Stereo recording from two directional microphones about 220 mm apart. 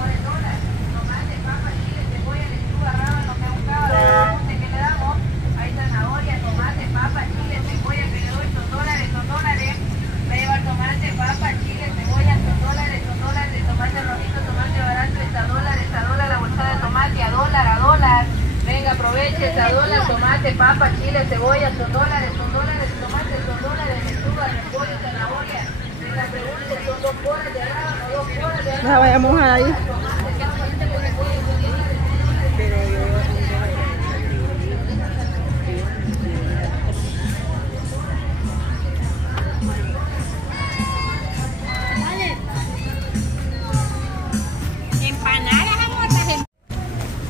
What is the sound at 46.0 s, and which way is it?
Music, 15° right (ahead or behind).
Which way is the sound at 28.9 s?
30° right (ahead or behind).